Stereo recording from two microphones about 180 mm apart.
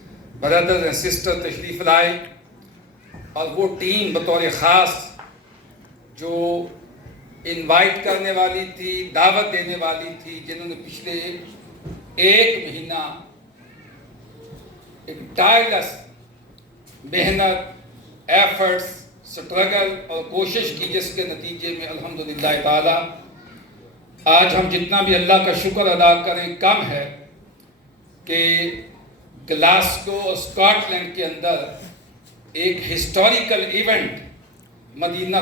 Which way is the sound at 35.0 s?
45° right (ahead or behind).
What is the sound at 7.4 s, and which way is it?
A man's voice, 50° right (ahead or behind).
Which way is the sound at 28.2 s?
45° right (ahead or behind).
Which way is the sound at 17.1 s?
45° right (ahead or behind).